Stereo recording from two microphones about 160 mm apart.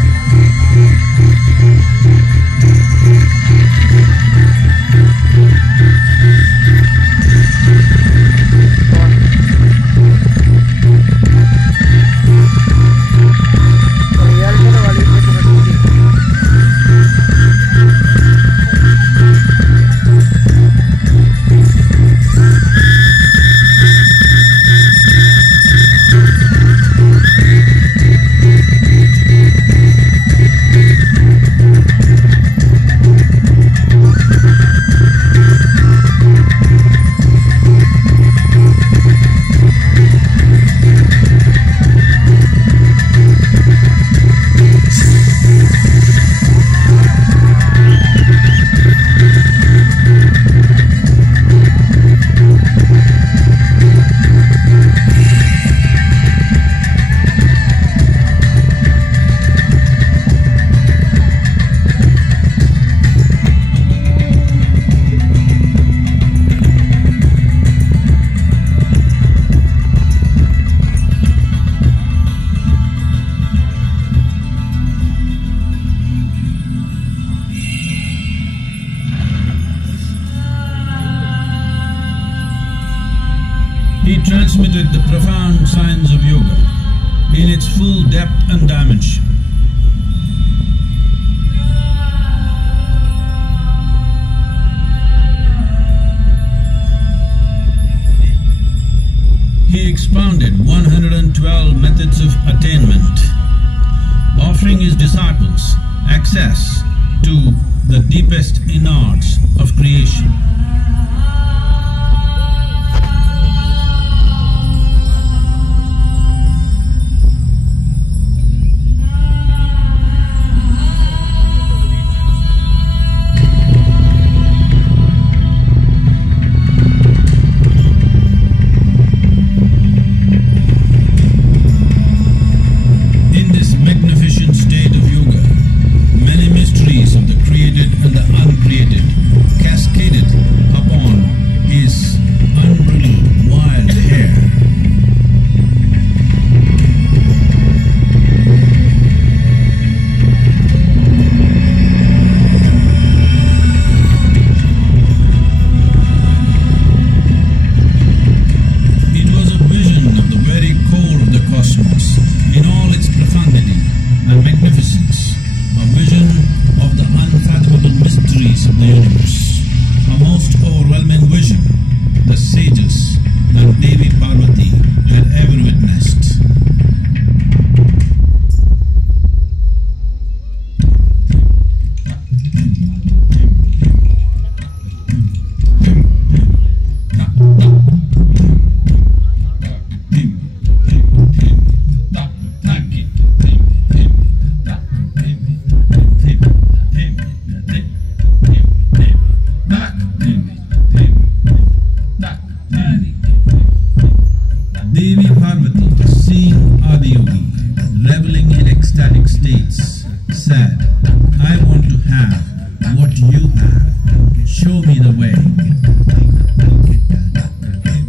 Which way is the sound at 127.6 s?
50° right (ahead or behind).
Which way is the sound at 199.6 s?
55° right (ahead or behind).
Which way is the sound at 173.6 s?
55° right (ahead or behind).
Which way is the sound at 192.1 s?
50° right (ahead or behind).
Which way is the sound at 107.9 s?
10° right (ahead or behind).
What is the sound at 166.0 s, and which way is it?
Music, 55° right (ahead or behind).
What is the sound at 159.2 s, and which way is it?
Music, 50° right (ahead or behind).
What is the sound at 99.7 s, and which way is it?
A man's voice, 10° right (ahead or behind).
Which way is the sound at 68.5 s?
25° right (ahead or behind).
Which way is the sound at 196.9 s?
55° right (ahead or behind).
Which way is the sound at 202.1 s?
55° right (ahead or behind).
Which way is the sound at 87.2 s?
10° right (ahead or behind).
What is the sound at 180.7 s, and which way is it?
Music, 55° right (ahead or behind).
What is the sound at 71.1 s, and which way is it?
Music, 10° right (ahead or behind).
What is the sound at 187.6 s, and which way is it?
Music, 50° right (ahead or behind).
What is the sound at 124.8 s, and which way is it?
Music, 30° right (ahead or behind).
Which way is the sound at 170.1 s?
55° right (ahead or behind).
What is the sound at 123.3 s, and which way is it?
Music, 60° right (ahead or behind).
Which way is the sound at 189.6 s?
55° right (ahead or behind).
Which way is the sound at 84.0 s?
5° right (ahead or behind).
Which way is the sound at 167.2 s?
55° right (ahead or behind).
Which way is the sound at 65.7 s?
25° right (ahead or behind).